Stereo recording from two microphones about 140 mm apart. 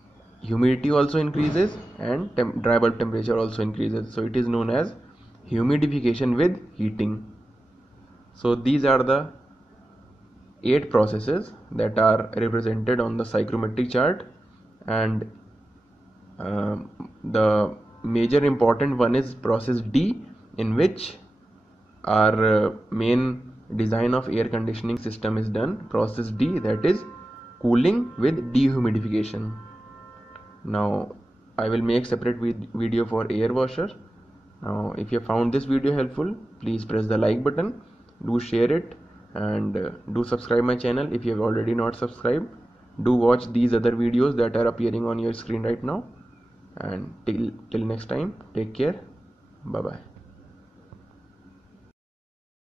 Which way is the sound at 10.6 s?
Centre (ahead or behind).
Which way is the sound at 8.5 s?
Centre (ahead or behind).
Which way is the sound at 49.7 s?
5° left (ahead or behind).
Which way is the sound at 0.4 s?
Centre (ahead or behind).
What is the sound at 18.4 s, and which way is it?
Speech, 5° left (ahead or behind).